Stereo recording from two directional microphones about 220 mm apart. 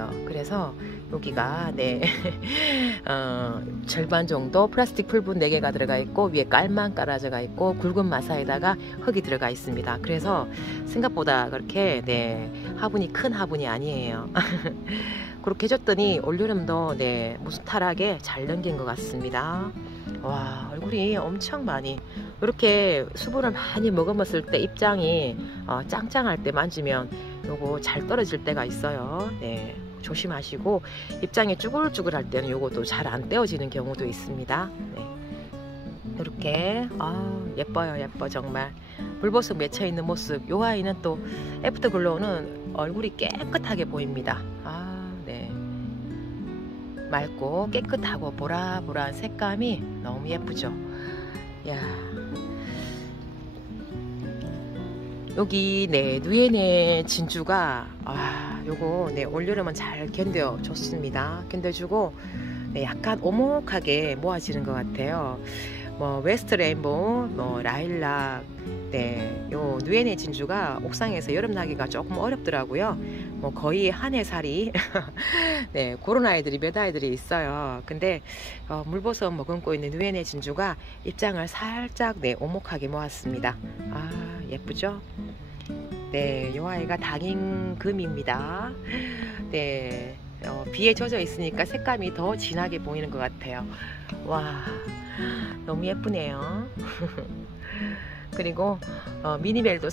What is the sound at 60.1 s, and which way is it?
Speech, 15° left (ahead or behind).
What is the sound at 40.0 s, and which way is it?
Music, 15° left (ahead or behind).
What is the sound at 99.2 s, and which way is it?
Speech, 10° left (ahead or behind).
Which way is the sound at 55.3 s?
15° left (ahead or behind).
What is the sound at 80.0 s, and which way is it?
Speech, 10° left (ahead or behind).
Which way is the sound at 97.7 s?
10° left (ahead or behind).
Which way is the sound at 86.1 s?
10° left (ahead or behind).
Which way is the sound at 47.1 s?
15° left (ahead or behind).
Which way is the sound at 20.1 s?
15° left (ahead or behind).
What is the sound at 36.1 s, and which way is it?
Speech, 10° left (ahead or behind).